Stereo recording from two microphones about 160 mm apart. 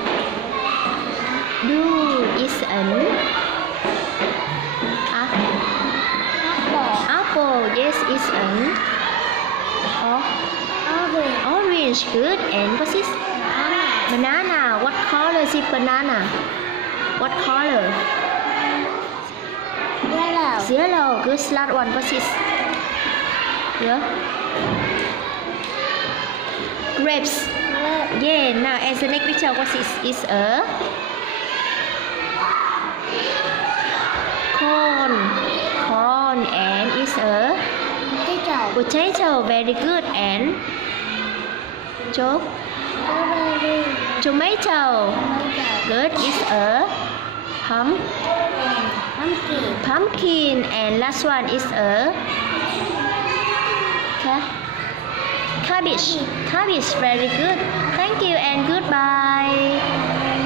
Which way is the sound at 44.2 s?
80° right.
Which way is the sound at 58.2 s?
75° right (ahead or behind).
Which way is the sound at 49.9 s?
75° right (ahead or behind).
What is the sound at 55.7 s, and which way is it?
A woman's voice, 80° right.